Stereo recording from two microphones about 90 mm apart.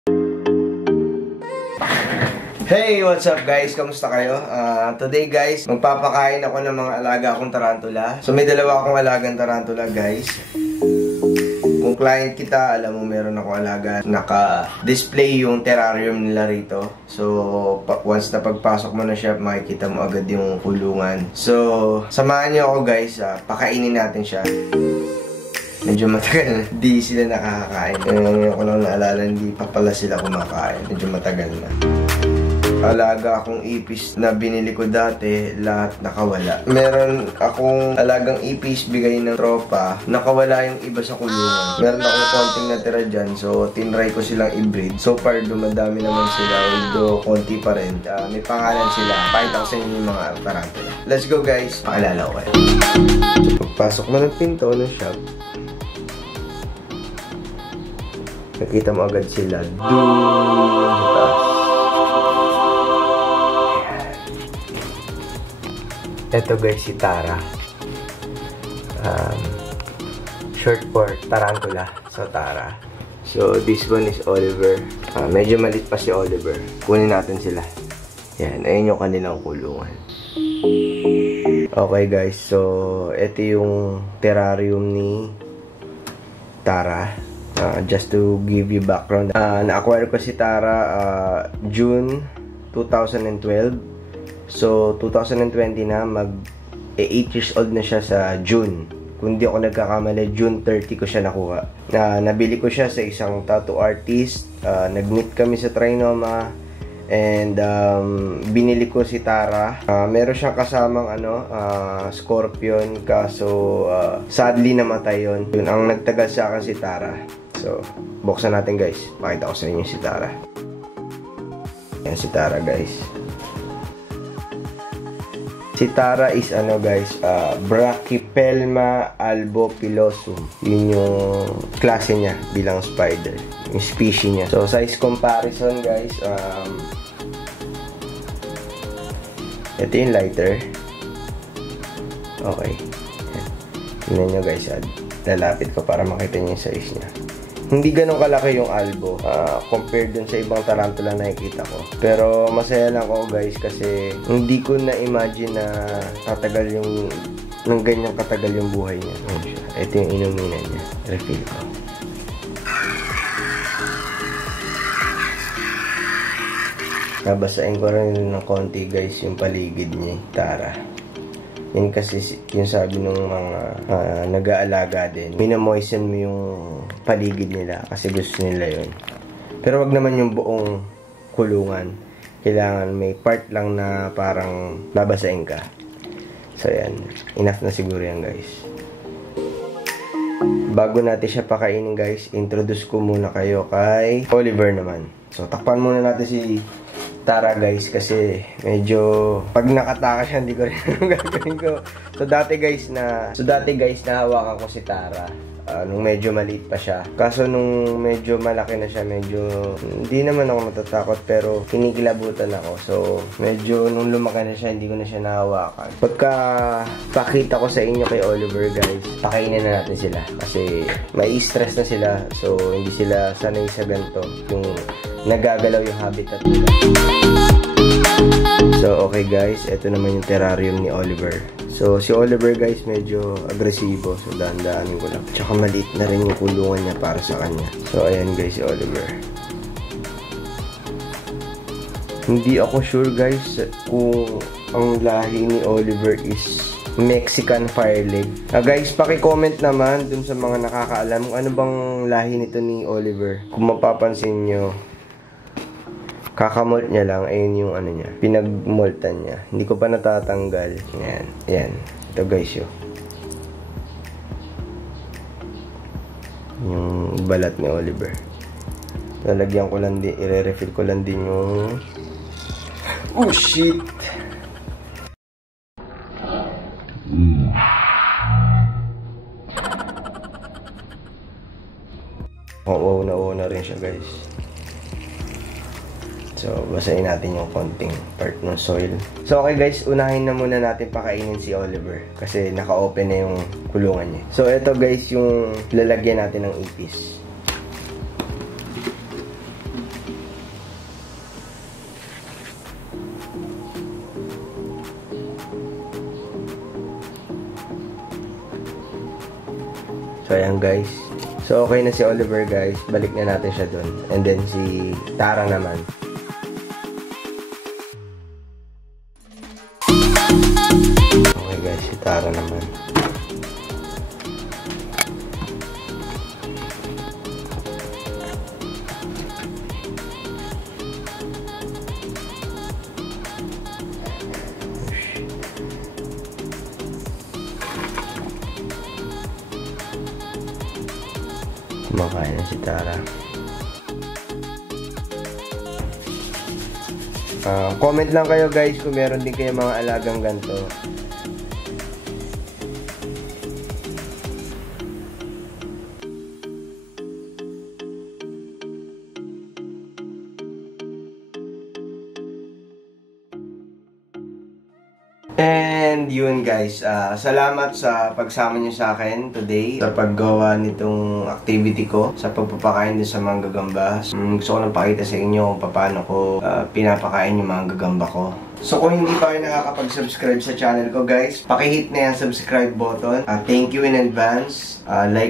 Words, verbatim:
Hey, what's up guys? Kamusta kayo? Uh, today guys, magpapakain ako ng mga alaga akong tarantula. So may dalawa akong alagang tarantula guys. Kung client kita, alam mo meron akong alaga. Naka-display yung terrarium nila rito. So once na pagpasok mo na siya, makikita mo agad yung kulungan. So samahan niyo ako guys, uh, pakainin natin siya. Medyo matagal na. Di sila nakakakain. Ngayon ko lang naalala, hindi pa pala sila kumakain. Medyo matagal na. Alaga akong ipis na binili ko dati, lahat nakawala. Meron akong alagang ipis bigay ng tropa, nakawala yung iba sa kulungan. Meron akong konting natira dyan, so tinry ko silang i-breed. So far, dumadami naman sila, although konti pa rin. Uh, may pangalan sila. Pakita ko sa inyo yung mga tarantula. Let's go guys, pakilala ko kayo. So, pagpasok mo ng pinto ng shop, nakita mo agad sila doon sa taas. Ito guys, si Tara. Um, short for tarantula. So, Tara. So, this one is Oliver. Uh, medyo malit pa si Oliver. Kunin natin sila. Yan, ayun yung kanilang kulungan. Okay guys, so, ito yung terrarium ni Tara. Uh, just to give you background. Uh, na-acquire ko si Tara uh, June two thousand twelve. So, two thousand twenty na, mag eight years old na siya sa June. Kung di ako nagkakamali, June thirty ko siya nakuha. Na, nabili ko siya sa isang tattoo artist. Uh, Nag-meet kami sa Trinoma. And, um, binili ko si Tara. Uh, meron siyang kasamang, ano, uh, scorpion. Kaso, uh, sadly namatay yun. Yun, ang nagtagal sa akin si Tara. So, buksan natin guys. Pakita ko sa inyo si Tara. Yan si Tara guys. Si Tara is ano guys, uh, Brachypelma albopilosum. Yun yung klase niya bilang spider. Yung species niya. So size comparison guys, um, ito yung lighter. Okay. Tingnan nyo guys, lalapit ko para makita nyo yung size niya. Hindi ganun kalaki yung albo uh, compared dun sa ibang tarantula na nakikita ko. Pero masaya lang ako guys kasi hindi ko na-imagine na tatagal yung ng ganyang katagal yung buhay niya. Ito yung inuminan niya. Refill ko. Nabasain ko rin ng konti guys yung paligid niya, Tara. Yan kasi yung sabi ng mga uh, nag-aalaga din. Minamoisten mo yung paligid nila kasi gusto nila yun. Pero wag naman yung buong kulungan. Kailangan may part lang na parang babasain ka. So yan, enough na siguro yan guys. Bago natin siya pakainin guys, introduce ko muna kayo kay Oliver naman. So takpan muna natin si Tara guys, kasi medyo pag nakataka siya, hindi ko rin gagawin ko. So dati guys na so dati guys nahawakan ko si Tara uh, nung medyo maliit pa siya. Kaso nung medyo malaki na siya, medyo hindi naman ako natatakot pero kinikilabutan ako. So medyo nung lumaki na siya, hindi ko na siya nahawakan. Pagka pakita ko sa inyo kay Oliver guys, pakainin na natin sila kasi may stress na sila. So hindi sila sanay sa ganito, yung nagagalaw yung habitat nila. So okay guys, ito naman yung terrarium ni Oliver. So si Oliver guys medyo agresibo, so dahan-dahanin ko lang. Tsaka maliit na rin yung kulungan niya para sa kanya. So ayan guys si Oliver. Hindi ako sure guys kung ang lahi ni Oliver is Mexican Fireleg. Ah, guys, paki-comment naman dun sa mga nakakaalam kung ano bang lahi nito ni Oliver. Kung mapapansin nyo, kakamolt niya lang, ayun yung ano niya, pinagmoltan niya. Hindi ko pa natatanggal. Yan, yan. Ito guys yun. Yung balat ni Oliver. Lalagyan ko lang din, i-refill ko lang din yung... Oh shit! Oo, na-oo na rin siya guys. So, basahin natin yung konting part ng soil. So, okay guys, unahin na muna natin pakainin si Oliver. Kasi naka-open na yung kulungan niya. So, ito guys, yung lalagyan natin ng ipis. So, ayan guys. So, okay na si Oliver guys. Balik na natin siya dun. And then, si Tara naman. Si Tara naman. Kumakain na si Tara. Uh, comment lang kayo guys kung meron din kayo mga alagang ganito. And yun guys, uh, salamat sa pagsama niyo sa akin today sa paggawa nitong activity ko sa pagpapakain din sa mga gagamba. Um, gusto ko lang pakita sa inyo kung paano ko uh, pinapakain yung mga gagamba ko. So kung hindi pa kayo nakakapag-subscribe sa channel ko guys, paki-hit na yung subscribe button. Uh, thank you in advance. Uh, like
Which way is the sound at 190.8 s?
20° right (ahead or behind).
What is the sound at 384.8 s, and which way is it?
Speech, 10° left (ahead or behind).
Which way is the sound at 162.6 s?
20° left (ahead or behind).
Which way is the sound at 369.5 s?
15° left (ahead or behind).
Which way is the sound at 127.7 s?
15° left (ahead or behind).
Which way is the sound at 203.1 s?
25° right (ahead or behind).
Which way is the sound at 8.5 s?
10° left (ahead or behind).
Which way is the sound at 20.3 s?
20° left (ahead or behind).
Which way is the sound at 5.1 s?
5° left (ahead or behind).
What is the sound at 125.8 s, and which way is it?
Speech, 15° left (ahead or behind).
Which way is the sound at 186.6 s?
20° right (ahead or behind).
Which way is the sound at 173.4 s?
50° right (ahead or behind).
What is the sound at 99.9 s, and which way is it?
Speech, 20° left (ahead or behind).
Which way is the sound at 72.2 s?
20° left (ahead or behind).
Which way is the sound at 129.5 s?
Centre (ahead or behind).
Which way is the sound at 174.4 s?
20° right (ahead or behind).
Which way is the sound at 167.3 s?
20° right (ahead or behind).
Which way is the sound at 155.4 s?
Centre (ahead or behind).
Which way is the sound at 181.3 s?
25° right (ahead or behind).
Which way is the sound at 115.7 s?
10° left (ahead or behind).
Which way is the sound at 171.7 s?
25° right (ahead or behind).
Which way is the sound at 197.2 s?
30° right (ahead or behind).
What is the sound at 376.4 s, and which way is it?
Speech, 5° left (ahead or behind).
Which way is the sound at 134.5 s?
25° right (ahead or behind).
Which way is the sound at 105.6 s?
15° right (ahead or behind).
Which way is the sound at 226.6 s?
Centre (ahead or behind).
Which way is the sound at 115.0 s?
Centre (ahead or behind).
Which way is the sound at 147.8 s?
20° right (ahead or behind).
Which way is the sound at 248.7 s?
15° left (ahead or behind).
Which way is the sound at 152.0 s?
40° right (ahead or behind).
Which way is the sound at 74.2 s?
Centre (ahead or behind).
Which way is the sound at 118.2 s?
15° left (ahead or behind).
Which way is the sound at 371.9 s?
15° left (ahead or behind).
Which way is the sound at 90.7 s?
20° left (ahead or behind).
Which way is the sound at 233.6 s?
20° left (ahead or behind).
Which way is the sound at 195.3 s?
20° right (ahead or behind).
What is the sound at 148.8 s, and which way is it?
Speech, centre (ahead or behind).